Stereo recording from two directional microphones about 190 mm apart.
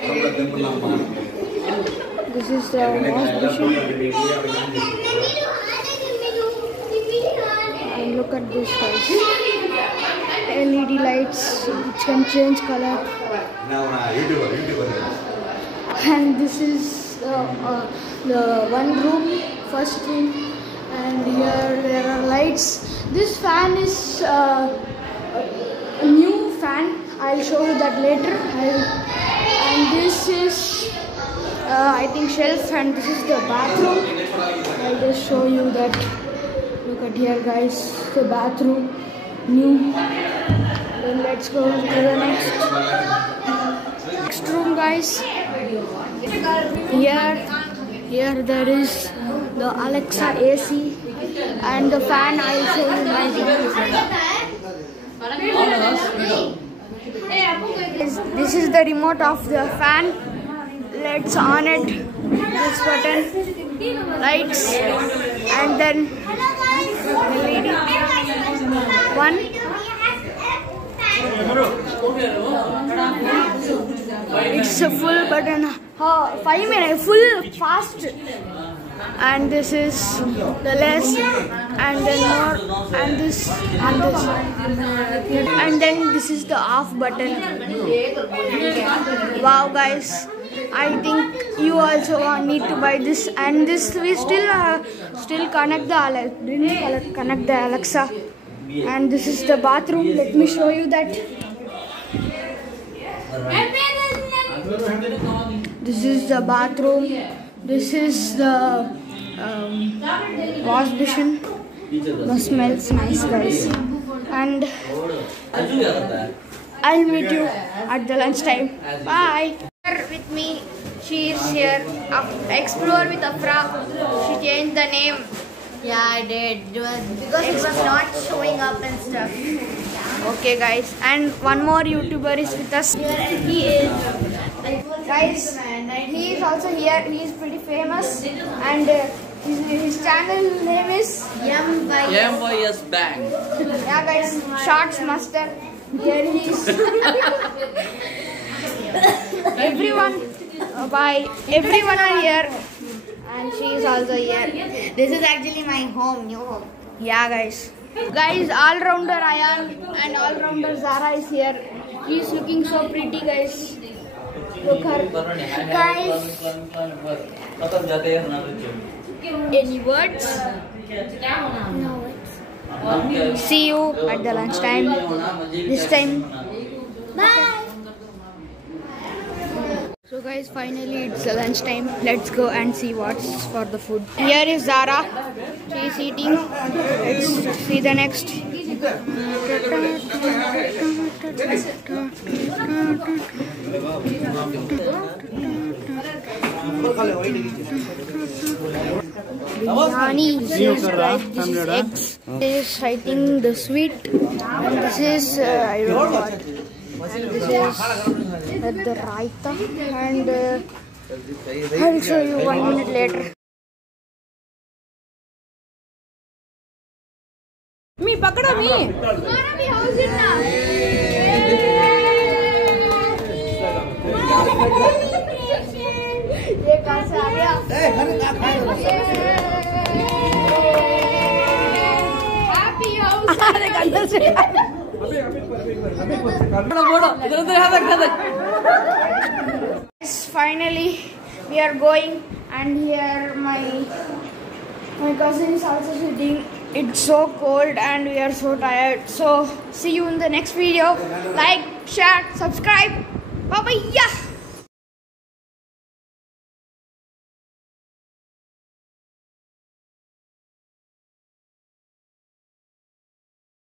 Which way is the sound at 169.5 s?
30° left (ahead or behind).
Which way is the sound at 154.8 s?
40° left (ahead or behind).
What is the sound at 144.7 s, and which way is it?
A woman's voice, 5° right (ahead or behind).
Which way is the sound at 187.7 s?
Centre (ahead or behind).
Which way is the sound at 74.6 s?
Centre (ahead or behind).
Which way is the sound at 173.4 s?
Centre (ahead or behind).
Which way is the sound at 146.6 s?
15° left (ahead or behind).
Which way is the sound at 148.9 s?
50° right (ahead or behind).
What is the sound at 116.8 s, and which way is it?
A woman's voice, 5° left (ahead or behind).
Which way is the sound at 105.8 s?
5° right (ahead or behind).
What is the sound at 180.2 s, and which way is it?
A woman's voice, centre (ahead or behind).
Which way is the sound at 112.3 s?
Centre (ahead or behind).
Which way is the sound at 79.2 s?
5° left (ahead or behind).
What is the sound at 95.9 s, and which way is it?
A woman's voice, 5° right (ahead or behind).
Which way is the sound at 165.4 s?
5° right (ahead or behind).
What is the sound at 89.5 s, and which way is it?
A woman's voice, centre (ahead or behind).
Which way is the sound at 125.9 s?
20° left (ahead or behind).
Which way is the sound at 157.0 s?
5° left (ahead or behind).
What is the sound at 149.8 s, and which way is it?
A woman's voice, 5° left (ahead or behind).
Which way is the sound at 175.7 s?
15° left (ahead or behind).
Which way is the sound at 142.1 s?
20° left (ahead or behind).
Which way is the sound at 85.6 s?
Centre (ahead or behind).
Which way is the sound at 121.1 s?
5° right (ahead or behind).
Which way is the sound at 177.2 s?
35° right (ahead or behind).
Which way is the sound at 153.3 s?
25° right (ahead or behind).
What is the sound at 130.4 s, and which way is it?
A woman's voice, centre (ahead or behind).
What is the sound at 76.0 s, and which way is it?
A woman's voice, 15° left (ahead or behind).